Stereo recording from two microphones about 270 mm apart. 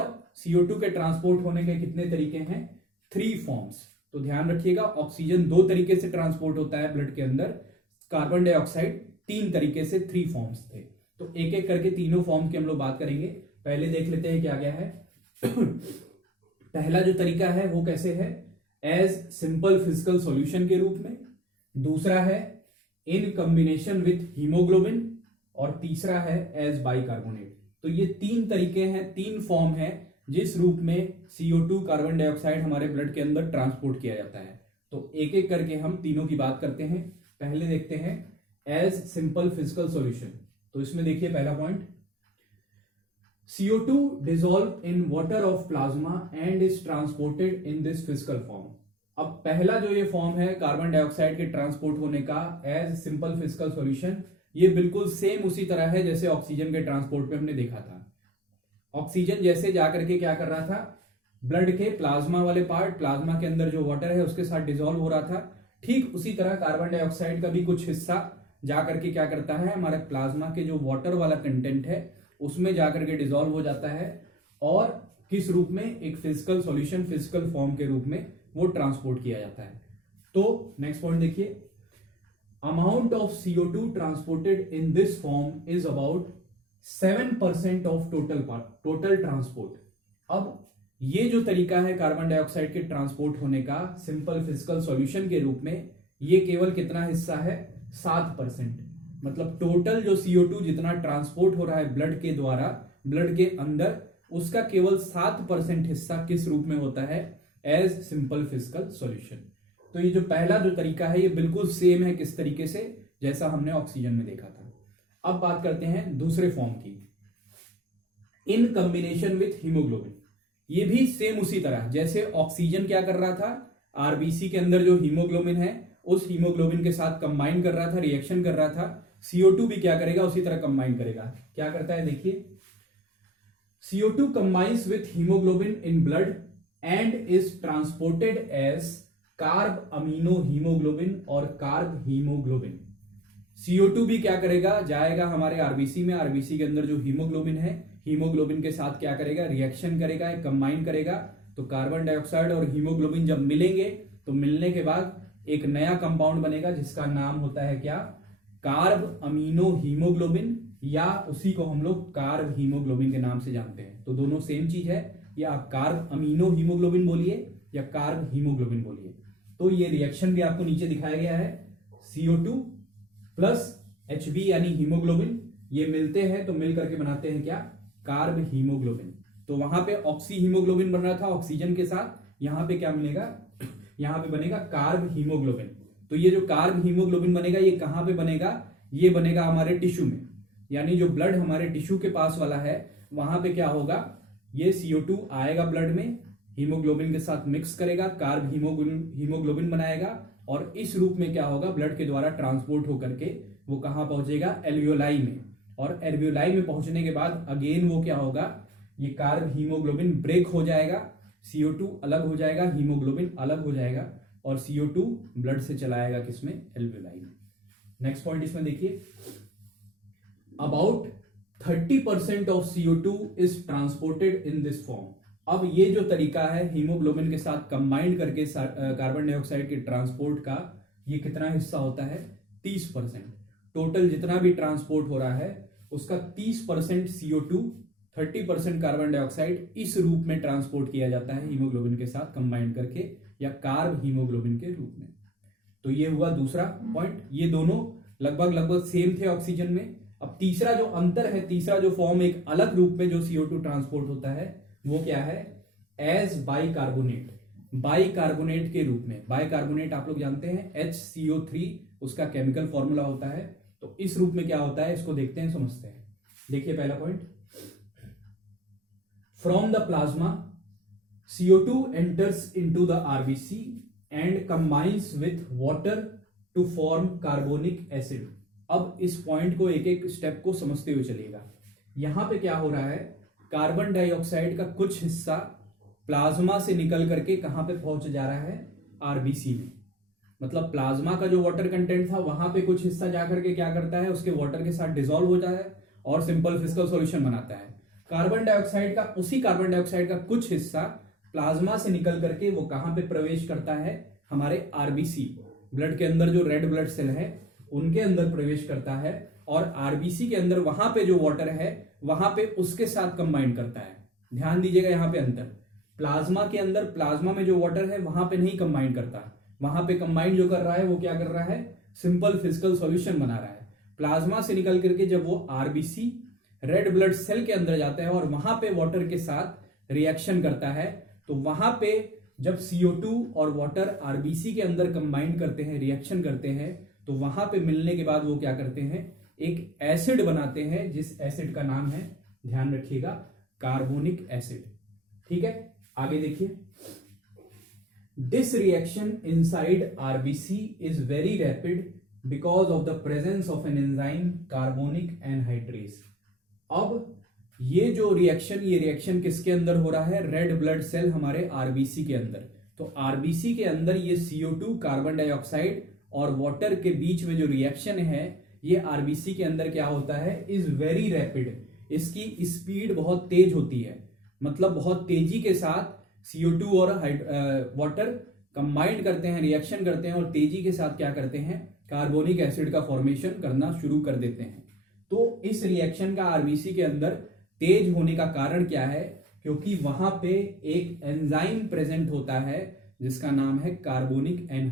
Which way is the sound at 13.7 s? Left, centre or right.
Right.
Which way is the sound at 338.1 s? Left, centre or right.
Right.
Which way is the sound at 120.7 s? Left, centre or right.
Right.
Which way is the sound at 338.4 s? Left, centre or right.
Right.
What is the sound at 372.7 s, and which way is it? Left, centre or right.
Speech, right.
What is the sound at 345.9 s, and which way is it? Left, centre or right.
Speech, right.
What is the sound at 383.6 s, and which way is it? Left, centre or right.
Speech, right.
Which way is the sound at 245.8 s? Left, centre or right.
Right.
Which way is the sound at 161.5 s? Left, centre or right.
Right.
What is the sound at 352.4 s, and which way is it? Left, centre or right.
Speech, right.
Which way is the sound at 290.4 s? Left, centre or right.
Right.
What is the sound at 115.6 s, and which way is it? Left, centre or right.
Speech, right.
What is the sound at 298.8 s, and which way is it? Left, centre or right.
Speech, right.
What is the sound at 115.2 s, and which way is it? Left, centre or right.
Speech, right.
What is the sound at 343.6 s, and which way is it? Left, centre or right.
Speech, right.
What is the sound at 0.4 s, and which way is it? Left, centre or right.
Speech, right.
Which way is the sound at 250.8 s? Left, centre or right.
Right.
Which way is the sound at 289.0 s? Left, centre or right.
Right.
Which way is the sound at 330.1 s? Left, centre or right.
Right.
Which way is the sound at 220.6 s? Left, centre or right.
Right.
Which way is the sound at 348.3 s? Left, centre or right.
Right.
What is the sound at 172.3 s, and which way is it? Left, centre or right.
Speech, right.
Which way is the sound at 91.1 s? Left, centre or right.
Right.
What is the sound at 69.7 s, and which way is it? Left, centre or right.
Speech, right.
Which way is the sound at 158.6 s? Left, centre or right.
Right.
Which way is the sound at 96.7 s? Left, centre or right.
Right.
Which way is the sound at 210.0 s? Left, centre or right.
Right.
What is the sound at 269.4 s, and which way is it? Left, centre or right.
Speech, right.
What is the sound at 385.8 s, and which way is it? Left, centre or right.
Speech, right.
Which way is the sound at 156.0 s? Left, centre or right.
Right.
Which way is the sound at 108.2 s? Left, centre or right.
Right.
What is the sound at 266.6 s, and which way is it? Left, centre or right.
Speech, right.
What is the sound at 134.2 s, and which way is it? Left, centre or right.
Speech, right.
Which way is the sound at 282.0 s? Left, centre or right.
Right.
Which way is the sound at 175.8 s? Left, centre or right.
Right.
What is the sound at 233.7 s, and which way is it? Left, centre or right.
Speech, right.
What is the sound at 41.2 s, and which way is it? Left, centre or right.
Speech, right.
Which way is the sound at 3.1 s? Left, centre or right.
Right.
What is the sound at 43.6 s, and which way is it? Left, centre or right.
Speech, right.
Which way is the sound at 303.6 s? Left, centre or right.
Right.